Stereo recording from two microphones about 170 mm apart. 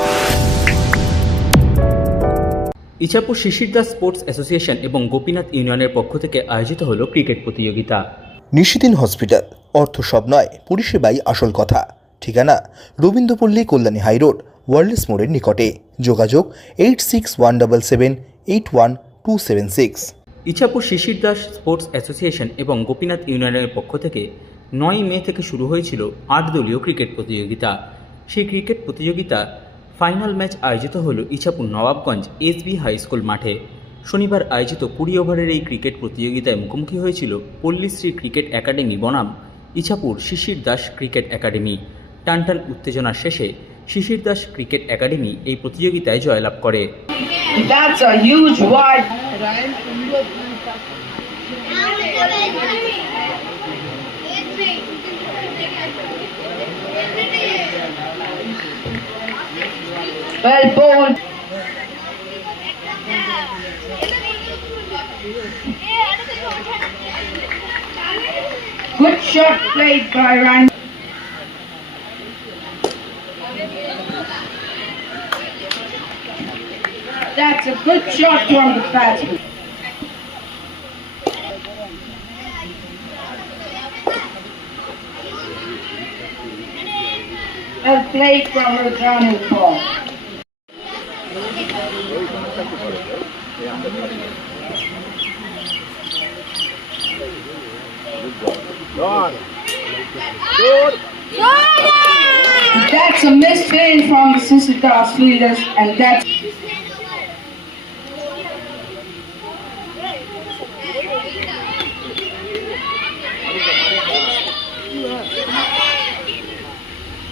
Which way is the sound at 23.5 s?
20° left (ahead or behind).